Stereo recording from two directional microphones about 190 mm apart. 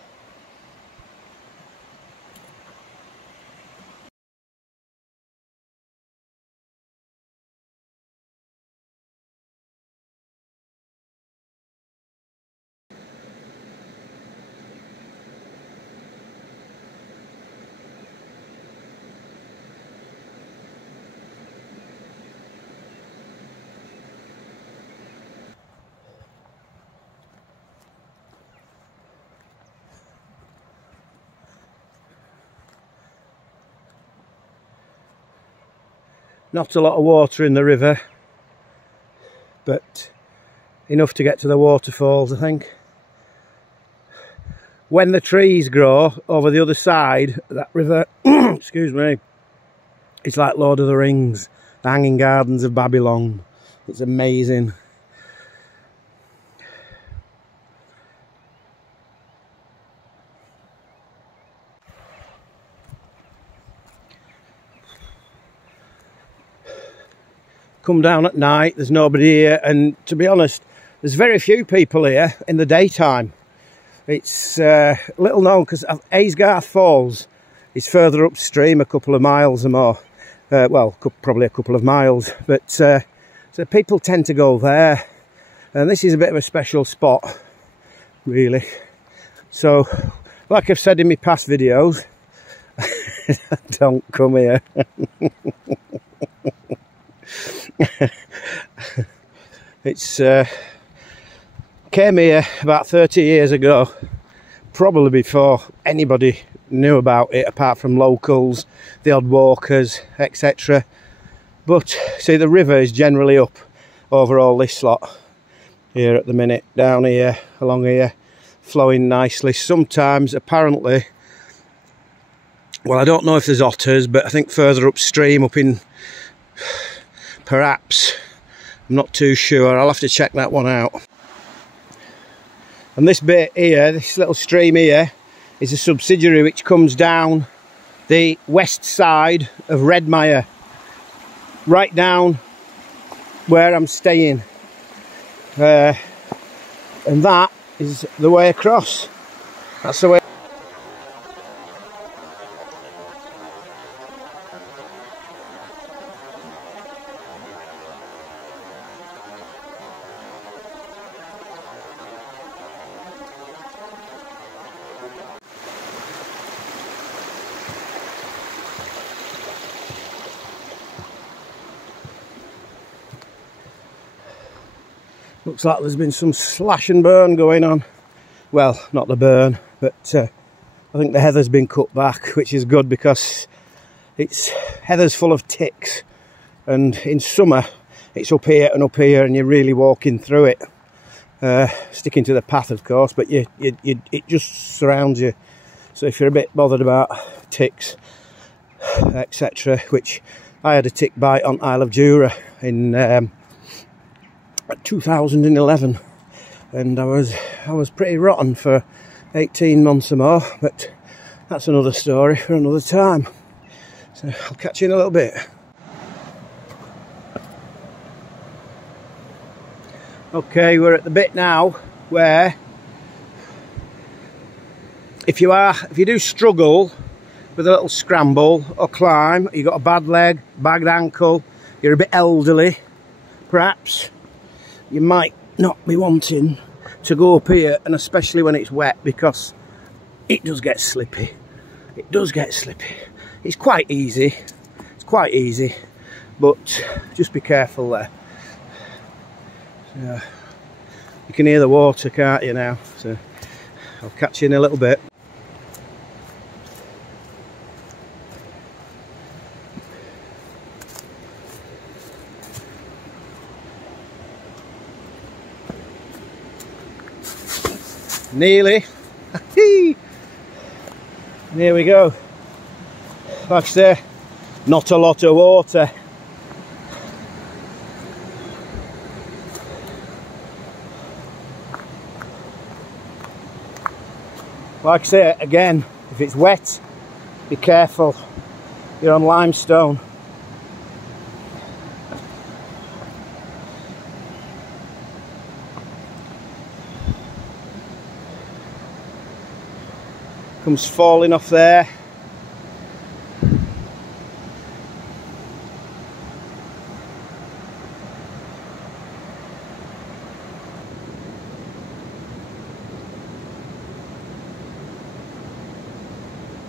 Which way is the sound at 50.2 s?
10° left (ahead or behind).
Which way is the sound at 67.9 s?
5° left (ahead or behind).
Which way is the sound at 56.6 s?
15° left (ahead or behind).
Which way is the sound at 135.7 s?
5° left (ahead or behind).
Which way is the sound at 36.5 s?
10° left (ahead or behind).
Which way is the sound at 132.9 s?
5° left (ahead or behind).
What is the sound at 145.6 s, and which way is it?
Speech, 10° left (ahead or behind).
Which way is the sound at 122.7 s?
Centre (ahead or behind).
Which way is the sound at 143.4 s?
10° left (ahead or behind).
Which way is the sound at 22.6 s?
60° right (ahead or behind).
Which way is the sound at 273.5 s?
5° left (ahead or behind).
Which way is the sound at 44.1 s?
10° left (ahead or behind).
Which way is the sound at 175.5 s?
5° left (ahead or behind).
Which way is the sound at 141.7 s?
5° left (ahead or behind).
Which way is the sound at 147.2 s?
10° left (ahead or behind).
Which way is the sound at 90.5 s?
10° left (ahead or behind).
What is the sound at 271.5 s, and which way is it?
Speech, 10° left (ahead or behind).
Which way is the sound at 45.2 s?
10° left (ahead or behind).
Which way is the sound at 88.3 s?
10° left (ahead or behind).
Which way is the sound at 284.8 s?
10° left (ahead or behind).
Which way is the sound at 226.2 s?
Centre (ahead or behind).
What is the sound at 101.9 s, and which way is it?
Speech, 5° right (ahead or behind).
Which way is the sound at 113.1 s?
5° right (ahead or behind).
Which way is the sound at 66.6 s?
5° left (ahead or behind).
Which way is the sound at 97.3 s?
5° left (ahead or behind).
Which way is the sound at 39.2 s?
20° left (ahead or behind).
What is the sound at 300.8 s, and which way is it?
Speech, 5° left (ahead or behind).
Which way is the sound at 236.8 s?
10° left (ahead or behind).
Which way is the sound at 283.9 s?
10° left (ahead or behind).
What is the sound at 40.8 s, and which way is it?
Speech, 10° left (ahead or behind).